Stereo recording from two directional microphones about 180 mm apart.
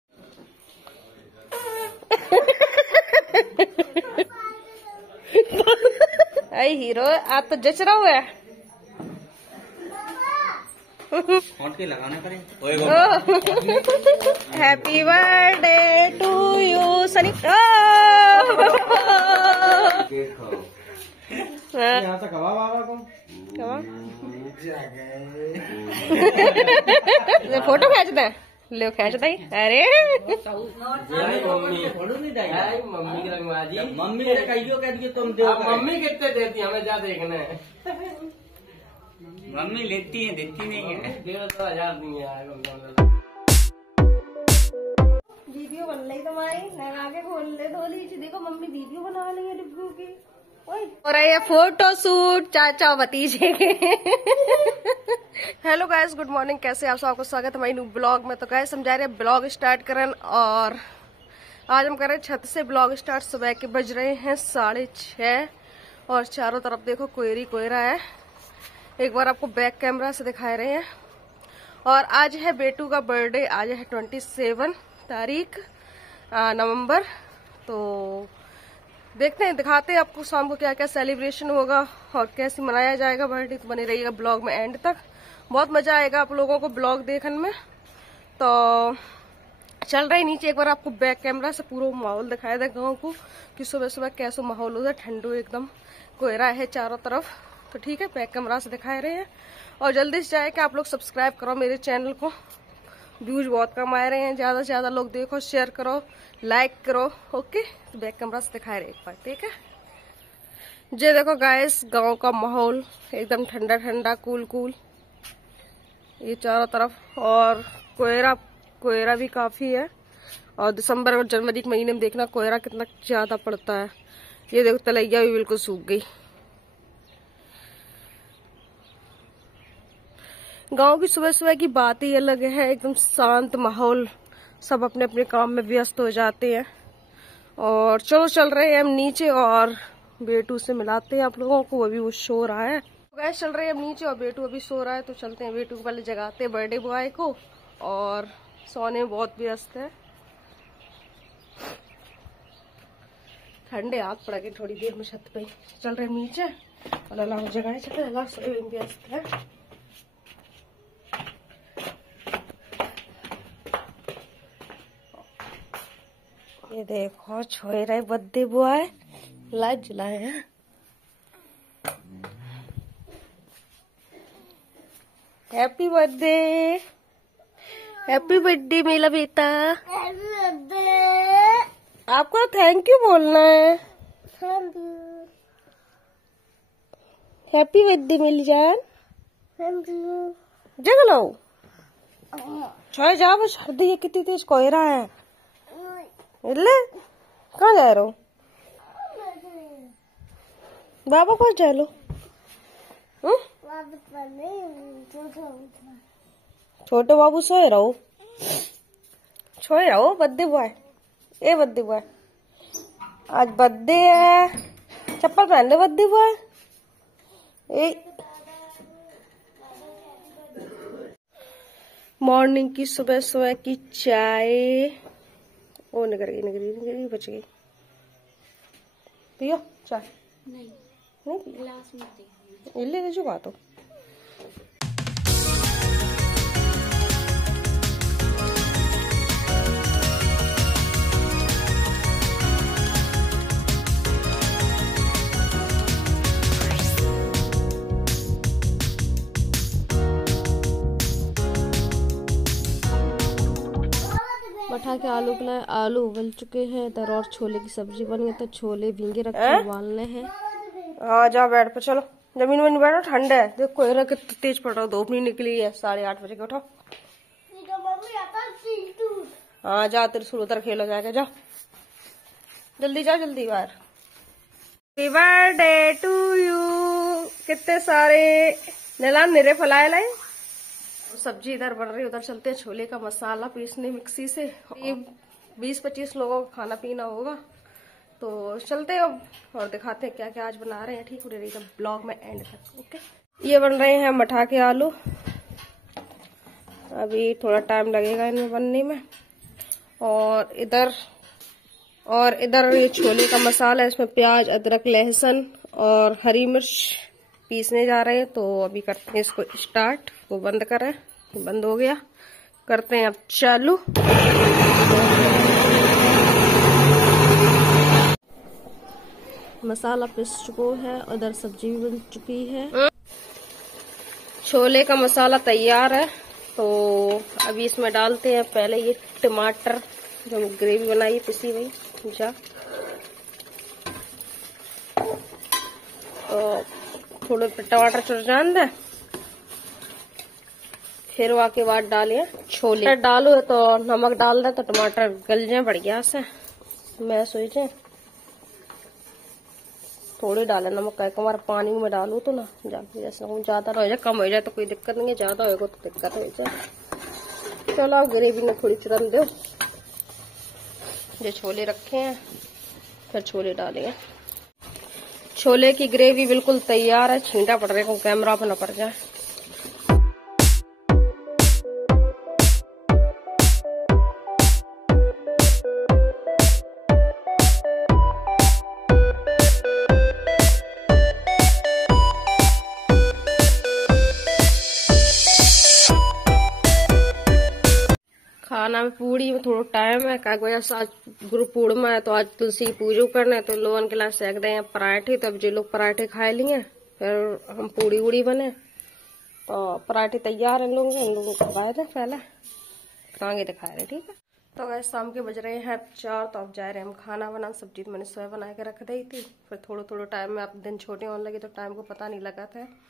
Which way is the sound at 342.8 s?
5° left (ahead or behind).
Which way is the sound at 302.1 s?
15° left (ahead or behind).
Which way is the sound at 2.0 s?
15° left (ahead or behind).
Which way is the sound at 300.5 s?
15° left (ahead or behind).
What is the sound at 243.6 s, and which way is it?
Music, centre (ahead or behind).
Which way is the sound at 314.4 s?
10° left (ahead or behind).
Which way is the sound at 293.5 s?
10° left (ahead or behind).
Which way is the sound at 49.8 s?
10° left (ahead or behind).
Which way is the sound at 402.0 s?
10° left (ahead or behind).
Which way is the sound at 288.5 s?
5° left (ahead or behind).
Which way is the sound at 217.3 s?
20° left (ahead or behind).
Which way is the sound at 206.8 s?
35° left (ahead or behind).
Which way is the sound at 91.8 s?
5° left (ahead or behind).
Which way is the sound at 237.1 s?
Centre (ahead or behind).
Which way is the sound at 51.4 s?
30° left (ahead or behind).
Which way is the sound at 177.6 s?
15° left (ahead or behind).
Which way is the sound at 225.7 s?
15° left (ahead or behind).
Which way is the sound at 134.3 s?
20° left (ahead or behind).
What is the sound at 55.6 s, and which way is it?
A woman's voice, centre (ahead or behind).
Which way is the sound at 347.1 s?
25° left (ahead or behind).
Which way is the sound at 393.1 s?
5° left (ahead or behind).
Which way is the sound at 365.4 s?
15° left (ahead or behind).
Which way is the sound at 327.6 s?
5° left (ahead or behind).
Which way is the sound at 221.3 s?
10° left (ahead or behind).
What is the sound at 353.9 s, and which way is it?
Speech, 10° left (ahead or behind).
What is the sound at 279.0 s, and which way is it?
A woman's voice, 5° right (ahead or behind).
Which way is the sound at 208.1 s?
40° left (ahead or behind).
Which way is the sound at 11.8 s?
60° left (ahead or behind).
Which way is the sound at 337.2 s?
5° left (ahead or behind).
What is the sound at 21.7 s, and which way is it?
A woman's voice, centre (ahead or behind).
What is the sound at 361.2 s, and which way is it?
Speech, centre (ahead or behind).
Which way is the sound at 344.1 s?
15° left (ahead or behind).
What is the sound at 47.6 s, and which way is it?
A woman's voice, 10° left (ahead or behind).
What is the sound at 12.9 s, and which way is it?
A woman's voice, centre (ahead or behind).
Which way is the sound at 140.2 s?
20° left (ahead or behind).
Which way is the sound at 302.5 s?
25° left (ahead or behind).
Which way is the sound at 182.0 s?
15° left (ahead or behind).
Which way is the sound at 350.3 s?
15° left (ahead or behind).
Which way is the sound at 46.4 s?
10° left (ahead or behind).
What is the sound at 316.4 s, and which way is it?
Vehicle, 15° left (ahead or behind).